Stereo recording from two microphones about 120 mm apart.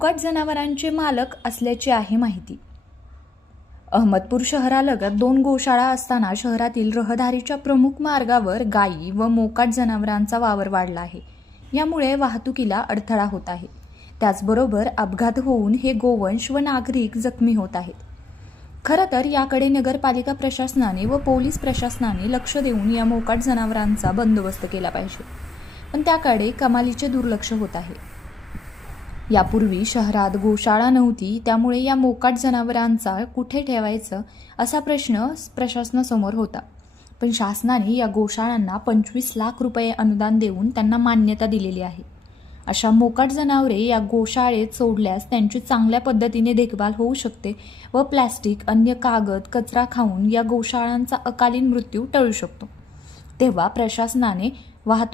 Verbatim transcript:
मोकाट जनावरांचे मालक असल्याची आहे माहिती. अहमदपूर शहरालगत दोन गोशाळा असताना शहरातील रहदारीच्या प्रमुख मार्गावर गायी व मोकाट जनावरांचा वावर वाढला आहे. यामुळे वाहतुकीला अडथळा होत आहे. त्याचबरोबर अपघात होऊन हे गोवंश व नागरिक जखमी होत आहेत. खरं तर याकडे नगरपालिका प्रशासनाने व पोलीस प्रशासनाने लक्ष देऊन या मोकाट जनावरांचा बंदोबस्त केला पाहिजे, पण त्याकडे कमालीचे दुर्लक्ष होत आहे. यापूर्वी शहरात गोशाळा नव्हती, त्यामुळे या मोकाट जनावरांचा कुठे ठेवायचं असा प्रश्न प्रशासनासमोर होता. पण शासनाने या गोशाळांना पंचवीस लाख रुपये अनुदान देऊन त्यांना मान्यता दिलेली आहे. अशा मोकाट जनावरे या गोशाळेत सोडल्यास त्यांची चांगल्या पद्धतीने देखभाल होऊ शकते व प्लॅस्टिक, अन्य कागद, कचरा खाऊन या गोशाळांचा अकालीन मृत्यू टळू शकतो. तेव्हा प्रशासनाने वाहतूक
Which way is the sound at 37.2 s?
30° left (ahead or behind).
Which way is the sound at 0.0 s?
15° left (ahead or behind).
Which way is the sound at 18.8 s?
30° left (ahead or behind).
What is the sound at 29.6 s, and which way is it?
A woman's voice, 30° left (ahead or behind).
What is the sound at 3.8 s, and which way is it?
A woman's voice, 20° left (ahead or behind).